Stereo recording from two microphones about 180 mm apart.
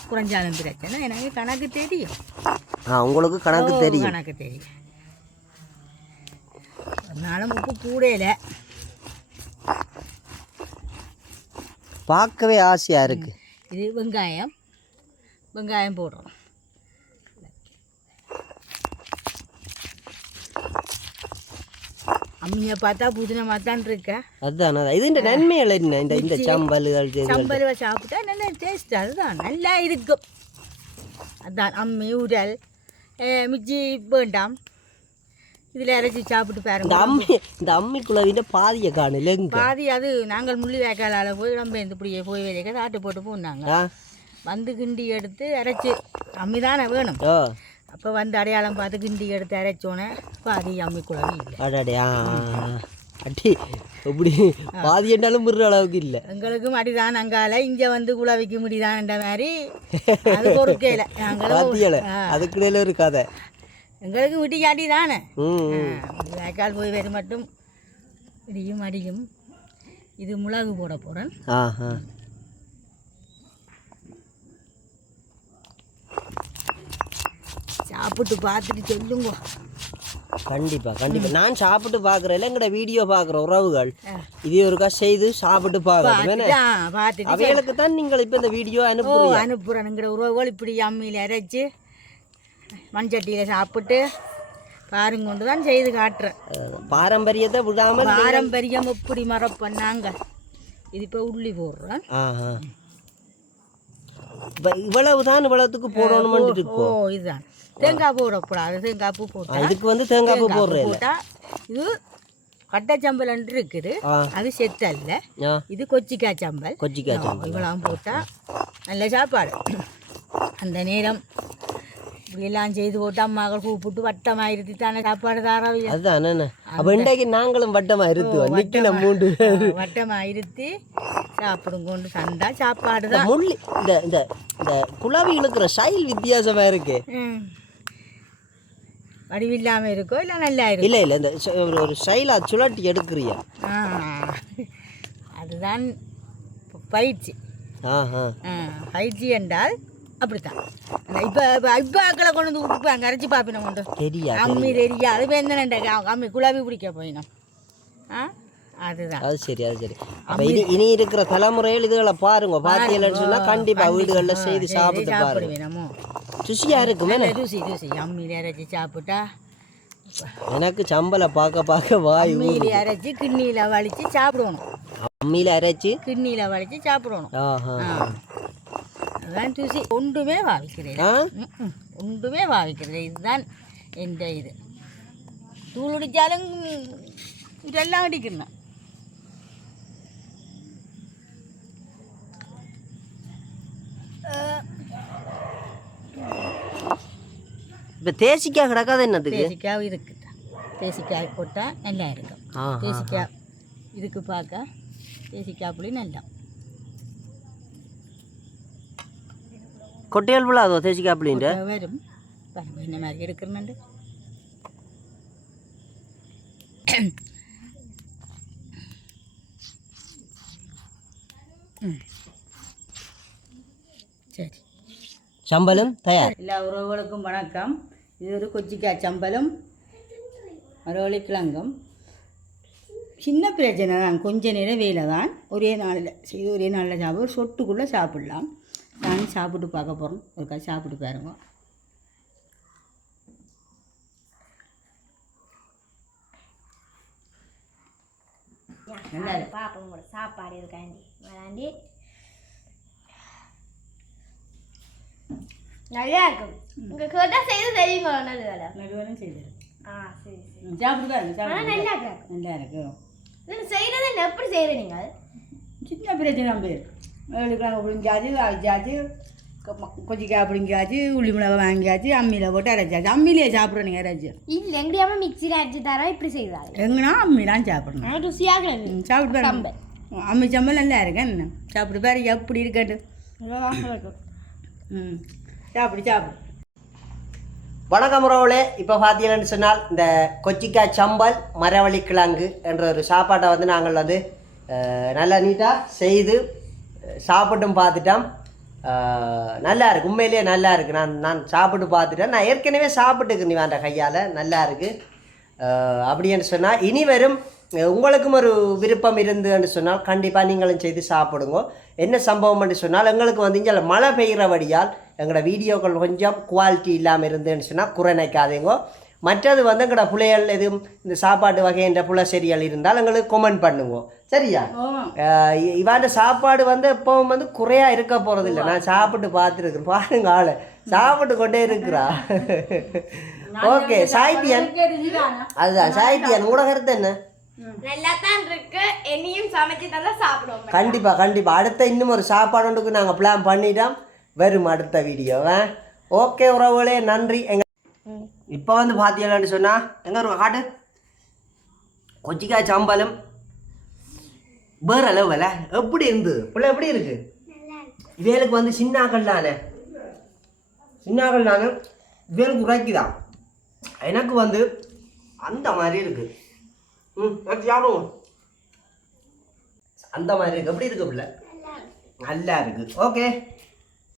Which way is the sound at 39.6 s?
60° right (ahead or behind).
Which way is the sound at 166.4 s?
35° left (ahead or behind).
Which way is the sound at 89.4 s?
55° right (ahead or behind).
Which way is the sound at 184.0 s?
65° right (ahead or behind).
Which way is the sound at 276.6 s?
70° right (ahead or behind).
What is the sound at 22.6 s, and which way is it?
Speech, 55° right (ahead or behind).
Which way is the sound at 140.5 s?
55° right (ahead or behind).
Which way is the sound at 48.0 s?
65° right (ahead or behind).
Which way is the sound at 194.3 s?
70° right (ahead or behind).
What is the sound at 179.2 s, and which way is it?
Speech, 55° right (ahead or behind).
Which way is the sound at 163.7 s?
35° left (ahead or behind).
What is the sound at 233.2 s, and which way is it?
Speech, 35° right (ahead or behind).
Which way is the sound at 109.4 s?
35° left (ahead or behind).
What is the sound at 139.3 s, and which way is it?
Speech, 55° right (ahead or behind).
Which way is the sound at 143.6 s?
60° right (ahead or behind).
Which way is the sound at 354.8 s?
10° right (ahead or behind).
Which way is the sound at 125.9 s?
30° left (ahead or behind).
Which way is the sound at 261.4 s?
10° left (ahead or behind).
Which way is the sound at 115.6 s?
60° right (ahead or behind).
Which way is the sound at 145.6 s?
60° right (ahead or behind).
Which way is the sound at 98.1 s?
60° right (ahead or behind).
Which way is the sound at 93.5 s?
65° right (ahead or behind).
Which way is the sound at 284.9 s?
50° right (ahead or behind).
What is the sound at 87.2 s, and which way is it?
A man's voice, 35° left (ahead or behind).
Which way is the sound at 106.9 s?
55° right (ahead or behind).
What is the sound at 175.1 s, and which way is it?
Speech, 30° left (ahead or behind).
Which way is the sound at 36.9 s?
30° left (ahead or behind).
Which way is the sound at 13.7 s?
55° right (ahead or behind).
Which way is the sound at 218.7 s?
60° right (ahead or behind).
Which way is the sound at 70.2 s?
55° right (ahead or behind).